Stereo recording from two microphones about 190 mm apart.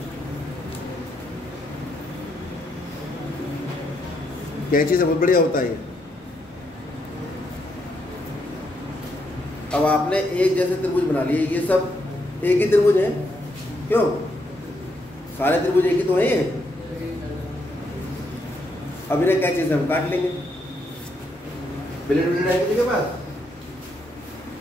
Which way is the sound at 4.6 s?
45° left (ahead or behind).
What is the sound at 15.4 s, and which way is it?
A man's voice, 10° left (ahead or behind).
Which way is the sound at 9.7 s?
5° left (ahead or behind).